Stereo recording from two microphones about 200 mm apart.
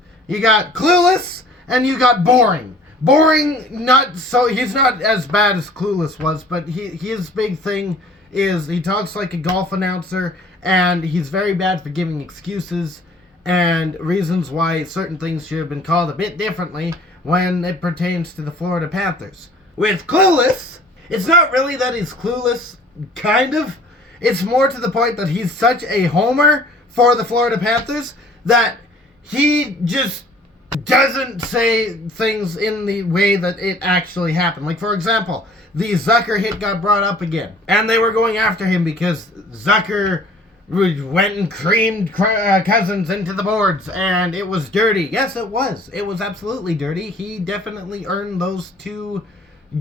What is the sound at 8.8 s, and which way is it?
Speech, 55° right (ahead or behind).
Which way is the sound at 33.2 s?
5° left (ahead or behind).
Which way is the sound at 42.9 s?
Centre (ahead or behind).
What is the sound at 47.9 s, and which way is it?
Speech, centre (ahead or behind).